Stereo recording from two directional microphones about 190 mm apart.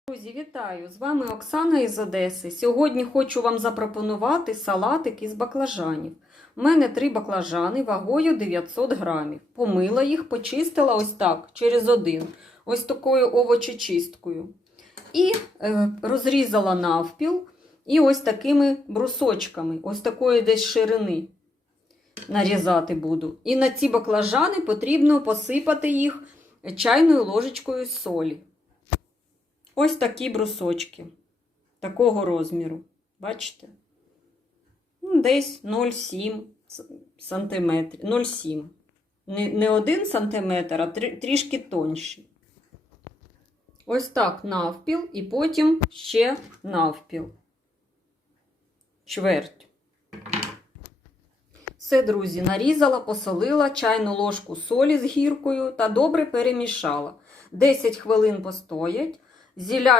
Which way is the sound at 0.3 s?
5° right (ahead or behind).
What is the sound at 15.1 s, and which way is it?
A woman's voice, centre (ahead or behind).